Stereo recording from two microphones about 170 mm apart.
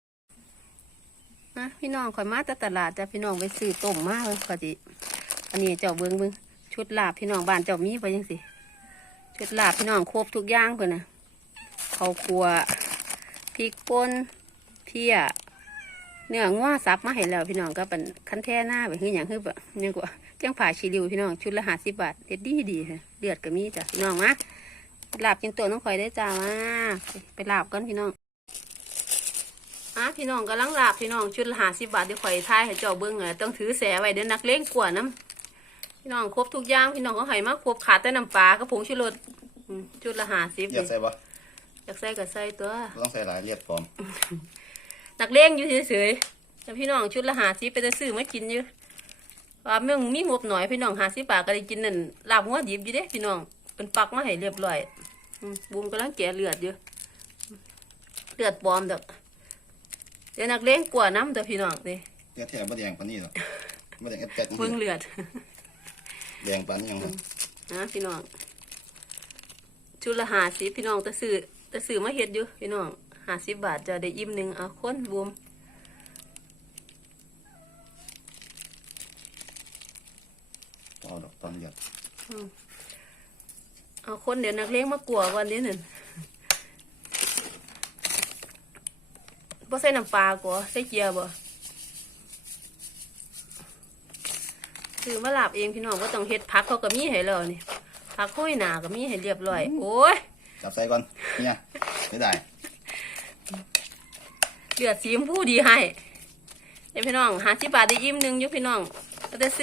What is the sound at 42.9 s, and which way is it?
Speech, 50° left (ahead or behind).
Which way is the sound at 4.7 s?
20° left (ahead or behind).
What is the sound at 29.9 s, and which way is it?
Speech, centre (ahead or behind).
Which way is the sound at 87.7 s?
80° left.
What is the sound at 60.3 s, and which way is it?
A woman's voice, centre (ahead or behind).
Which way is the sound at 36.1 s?
Centre (ahead or behind).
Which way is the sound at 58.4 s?
Centre (ahead or behind).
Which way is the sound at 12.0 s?
Centre (ahead or behind).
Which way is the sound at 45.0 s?
Centre (ahead or behind).